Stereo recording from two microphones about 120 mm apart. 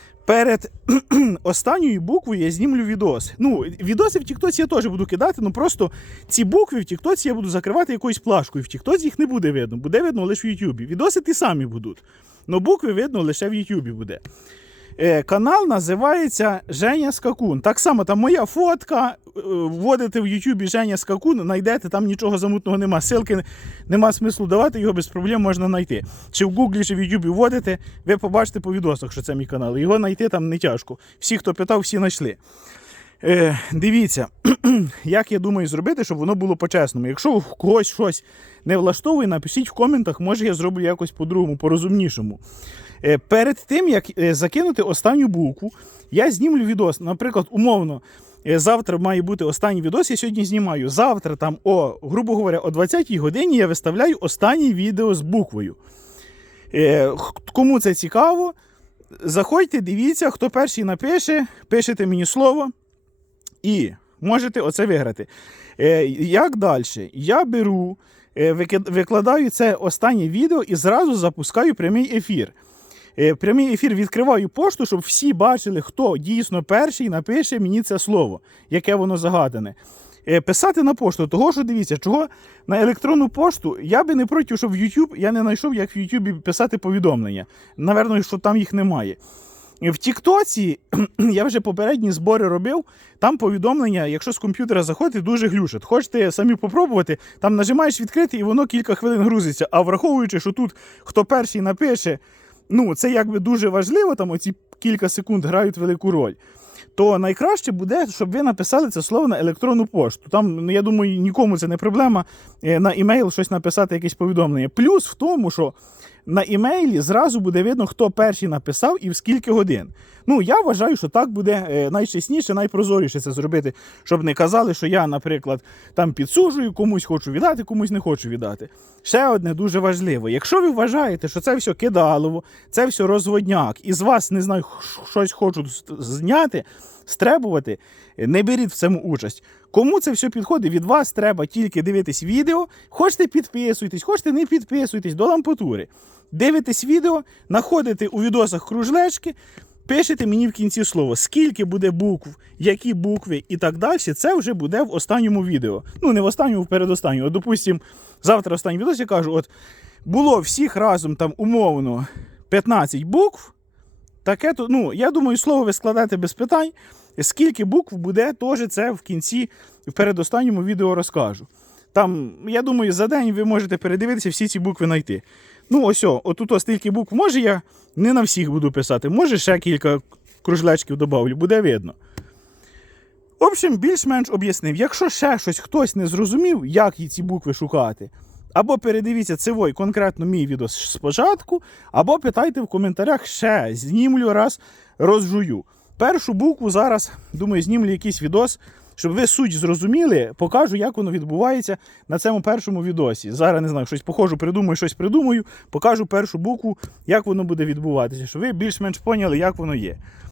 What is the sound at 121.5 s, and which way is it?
Speech, 35° right (ahead or behind).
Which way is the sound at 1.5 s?
Centre (ahead or behind).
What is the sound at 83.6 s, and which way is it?
Speech, 20° right (ahead or behind).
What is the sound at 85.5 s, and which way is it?
Speech, 35° right (ahead or behind).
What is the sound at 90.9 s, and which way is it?
Speech, 15° right (ahead or behind).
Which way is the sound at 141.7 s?
25° right (ahead or behind).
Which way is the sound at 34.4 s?
15° right (ahead or behind).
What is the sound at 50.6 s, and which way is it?
Speech, 20° right (ahead or behind).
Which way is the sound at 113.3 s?
15° right (ahead or behind).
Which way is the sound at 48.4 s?
Centre (ahead or behind).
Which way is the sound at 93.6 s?
Centre (ahead or behind).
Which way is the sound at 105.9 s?
15° right (ahead or behind).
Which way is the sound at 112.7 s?
25° right (ahead or behind).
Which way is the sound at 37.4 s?
15° right (ahead or behind).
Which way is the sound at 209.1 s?
25° right (ahead or behind).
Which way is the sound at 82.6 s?
20° right (ahead or behind).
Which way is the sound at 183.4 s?
25° right (ahead or behind).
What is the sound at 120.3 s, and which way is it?
Speech, 40° right (ahead or behind).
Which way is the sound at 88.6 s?
20° right (ahead or behind).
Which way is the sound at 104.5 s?
25° right (ahead or behind).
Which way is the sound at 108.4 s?
35° right (ahead or behind).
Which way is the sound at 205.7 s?
5° right (ahead or behind).